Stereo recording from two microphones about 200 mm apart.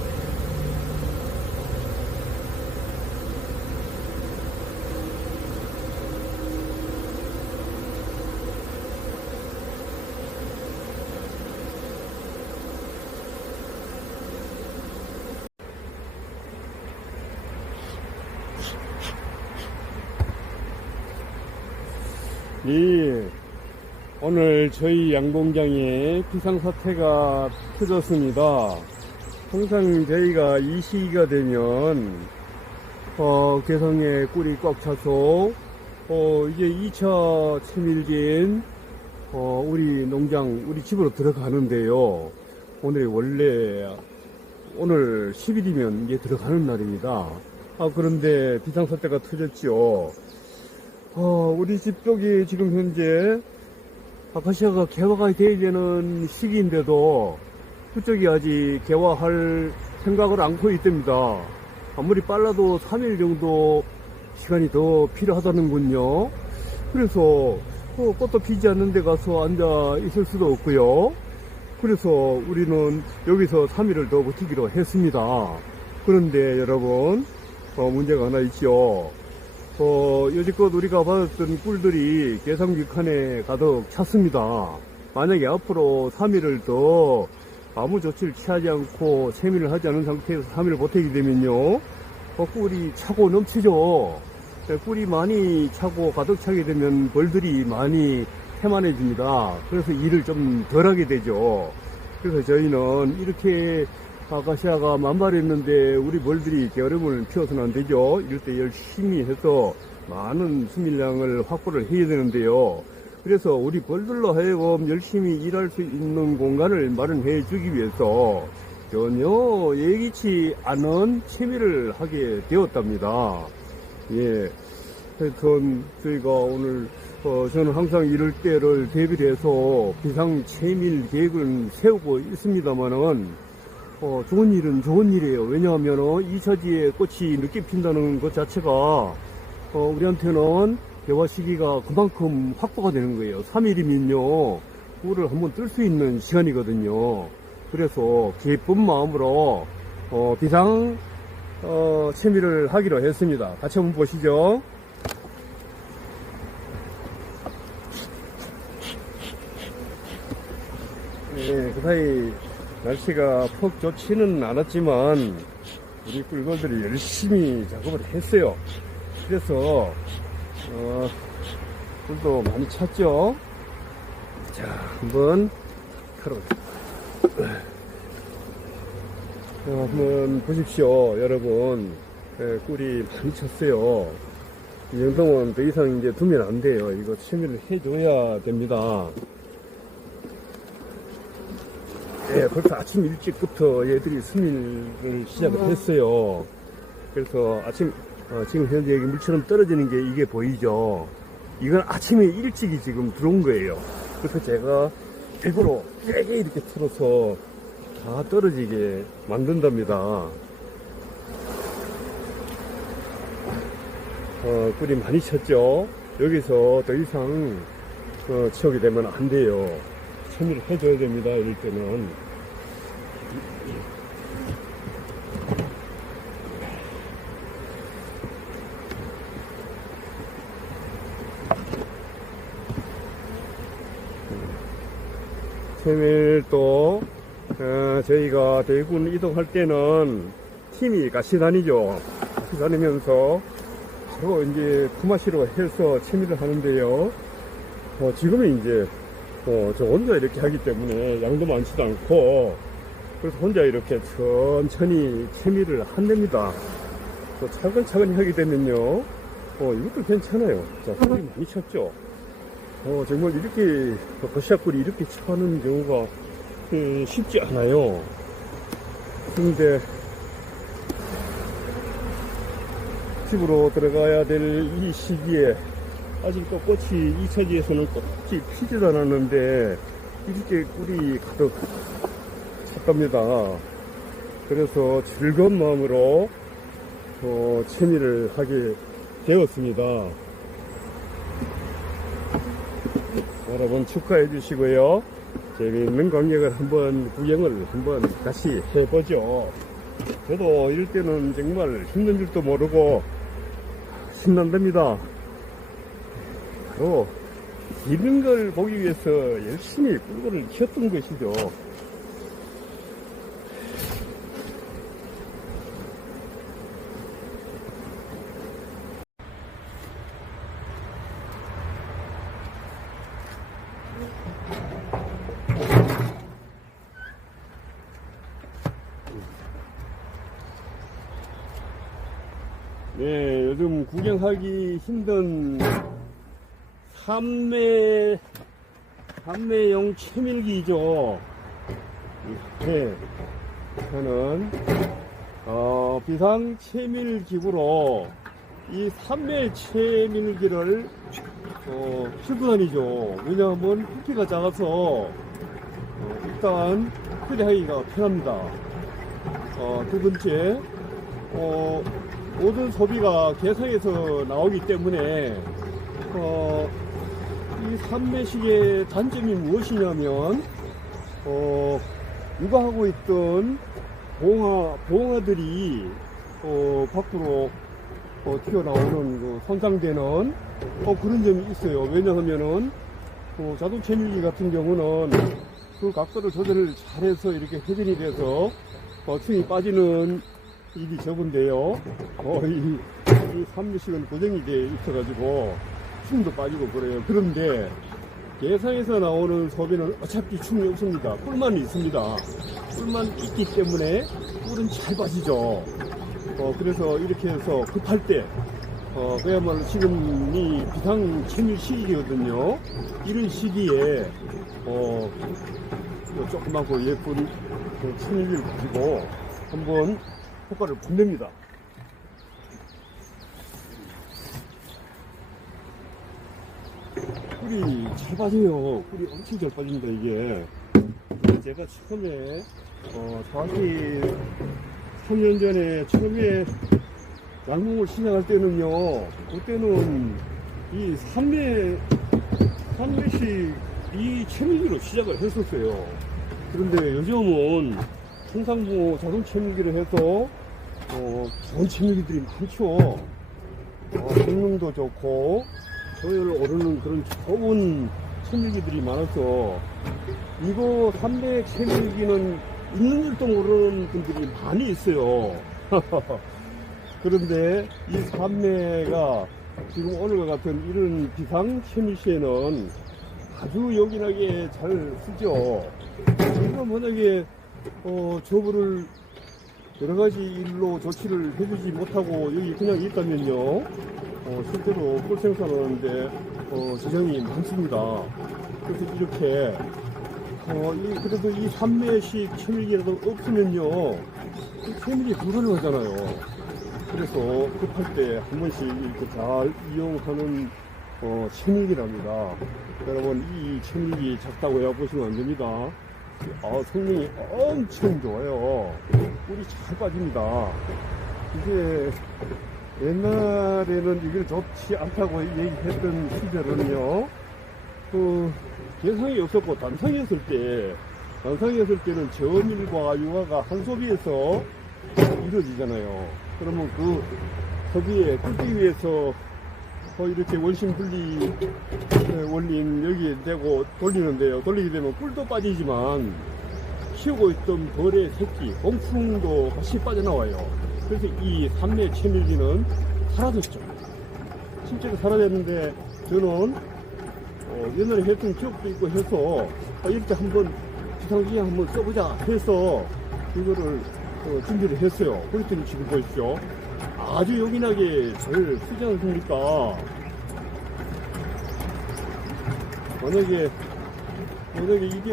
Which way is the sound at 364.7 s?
30° right (ahead or behind).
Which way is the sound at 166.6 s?
20° right (ahead or behind).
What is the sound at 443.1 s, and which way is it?
A man's voice, 50° right (ahead or behind).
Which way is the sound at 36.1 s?
30° right (ahead or behind).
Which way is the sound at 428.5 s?
30° right (ahead or behind).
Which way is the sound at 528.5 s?
15° right (ahead or behind).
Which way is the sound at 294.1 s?
15° right (ahead or behind).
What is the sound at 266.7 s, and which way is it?
Speech, 40° right (ahead or behind).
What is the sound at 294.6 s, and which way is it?
Speech, centre (ahead or behind).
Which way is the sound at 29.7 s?
15° right (ahead or behind).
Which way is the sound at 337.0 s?
30° right (ahead or behind).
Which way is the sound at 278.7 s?
15° right (ahead or behind).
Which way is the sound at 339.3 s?
20° right (ahead or behind).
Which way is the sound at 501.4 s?
15° right (ahead or behind).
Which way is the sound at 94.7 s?
15° right (ahead or behind).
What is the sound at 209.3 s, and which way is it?
Speech, centre (ahead or behind).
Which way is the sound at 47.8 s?
20° right (ahead or behind).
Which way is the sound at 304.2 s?
15° right (ahead or behind).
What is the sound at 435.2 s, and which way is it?
Speech, 40° right (ahead or behind).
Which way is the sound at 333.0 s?
30° right (ahead or behind).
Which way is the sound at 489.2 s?
25° right (ahead or behind).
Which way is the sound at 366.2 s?
20° right (ahead or behind).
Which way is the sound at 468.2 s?
20° right (ahead or behind).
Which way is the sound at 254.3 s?
15° right (ahead or behind).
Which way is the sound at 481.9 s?
20° right (ahead or behind).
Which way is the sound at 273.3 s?
15° right (ahead or behind).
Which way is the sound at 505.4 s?
25° right (ahead or behind).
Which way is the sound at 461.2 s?
15° right (ahead or behind).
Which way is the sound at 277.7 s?
35° right (ahead or behind).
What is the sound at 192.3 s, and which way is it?
Speech, 10° right (ahead or behind).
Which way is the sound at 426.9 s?
Centre (ahead or behind).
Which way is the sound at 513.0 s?
15° right (ahead or behind).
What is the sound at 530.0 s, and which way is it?
Speech, 25° right (ahead or behind).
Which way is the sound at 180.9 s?
10° right (ahead or behind).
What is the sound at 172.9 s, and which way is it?
Speech, 20° right (ahead or behind).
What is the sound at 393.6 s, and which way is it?
Speech, 20° right (ahead or behind).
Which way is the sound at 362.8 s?
15° right (ahead or behind).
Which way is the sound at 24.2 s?
25° right (ahead or behind).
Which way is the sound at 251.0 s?
35° right (ahead or behind).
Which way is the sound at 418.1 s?
15° right (ahead or behind).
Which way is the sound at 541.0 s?
30° right (ahead or behind).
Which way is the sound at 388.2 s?
20° right (ahead or behind).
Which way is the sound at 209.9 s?
15° right (ahead or behind).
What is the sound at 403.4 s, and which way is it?
Speech, 15° right (ahead or behind).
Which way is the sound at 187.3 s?
30° right (ahead or behind).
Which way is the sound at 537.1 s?
25° right (ahead or behind).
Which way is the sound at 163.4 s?
Centre (ahead or behind).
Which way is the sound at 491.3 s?
15° right (ahead or behind).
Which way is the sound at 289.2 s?
30° right (ahead or behind).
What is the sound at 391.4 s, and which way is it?
Speech, 20° right (ahead or behind).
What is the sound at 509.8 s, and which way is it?
A man's voice, 15° right (ahead or behind).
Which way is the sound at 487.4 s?
20° right (ahead or behind).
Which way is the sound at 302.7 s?
10° right (ahead or behind).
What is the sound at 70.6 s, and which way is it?
A man's voice, 15° right (ahead or behind).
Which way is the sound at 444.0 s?
35° right (ahead or behind).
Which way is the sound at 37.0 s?
20° right (ahead or behind).